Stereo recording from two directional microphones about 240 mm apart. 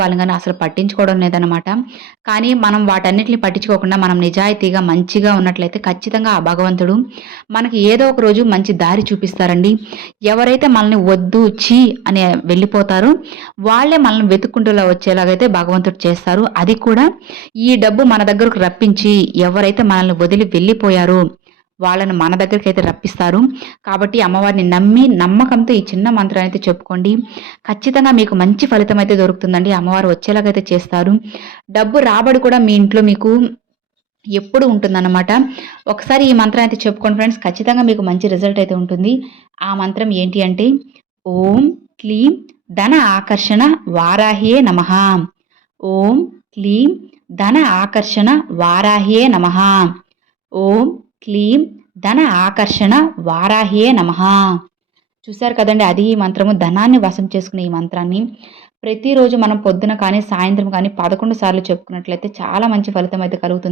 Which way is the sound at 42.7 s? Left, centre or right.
Right.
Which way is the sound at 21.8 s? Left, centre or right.
Right.